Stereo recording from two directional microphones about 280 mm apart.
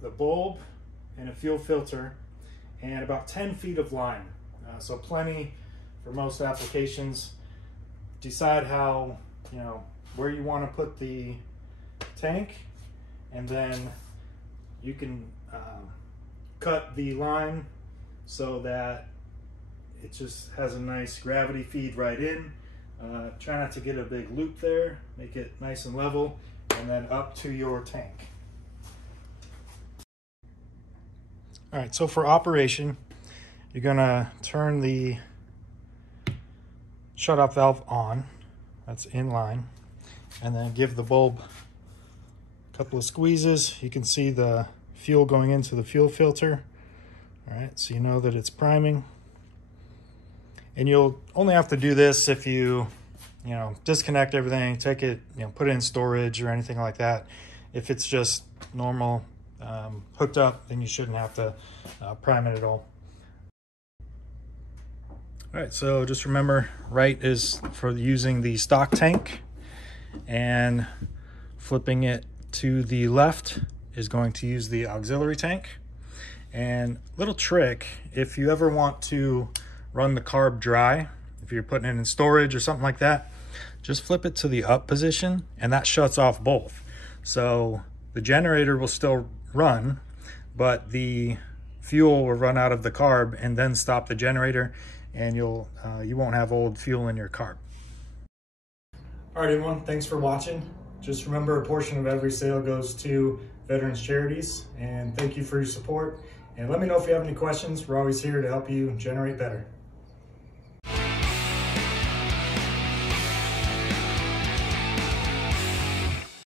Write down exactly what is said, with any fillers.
the bulb and a fuel filter, and about ten feet of line. Uh, so plenty for most applications. Decide how, you know, where you want to put the tank, and then you can uh, cut the line so that it just has a nice gravity feed right in. Uh, try not to get a big loop there, make it nice and level, and then up to your tank. All right, so for operation, you're gonna turn the shutoff valve on, that's in line, and then give the bulb a couple of squeezes. You can see the fuel going into the fuel filter. All right, so you know that it's priming. And you'll only have to do this if you, you know, disconnect everything, take it, you know, put it in storage or anything like that. If it's just normal, um, hooked up, then you shouldn't have to uh, prime it at all. All right, so just remember, right is for using the stock tank, and flipping it to the left is going to use the auxiliary tank. And little trick, if you ever want to run the carb dry, if you're putting it in storage or something like that, just flip it to the up position, and that shuts off both. So the generator will still run, but the fuel will run out of the carb and then stop the generator, and you'll uh, you won't have old fuel in your carb. All right, everyone, thanks for watching. Just remember, a portion of every sale goes to Veterans Charities, and thank you for your support. And let me know if you have any questions. We're always here to help you generate better.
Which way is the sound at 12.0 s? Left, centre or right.
Centre.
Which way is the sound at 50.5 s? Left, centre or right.
Left.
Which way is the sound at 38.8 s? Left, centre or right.
Centre.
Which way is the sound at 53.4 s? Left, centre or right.
Centre.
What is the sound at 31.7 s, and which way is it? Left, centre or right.
Speech, centre.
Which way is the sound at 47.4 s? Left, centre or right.
Left.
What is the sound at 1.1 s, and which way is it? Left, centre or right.
Speech, centre.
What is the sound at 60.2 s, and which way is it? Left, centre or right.
Speech, centre.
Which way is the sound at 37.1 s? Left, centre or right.
Centre.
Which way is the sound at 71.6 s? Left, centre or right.
Centre.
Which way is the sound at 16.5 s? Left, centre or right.
Centre.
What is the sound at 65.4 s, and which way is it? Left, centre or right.
Speech, centre.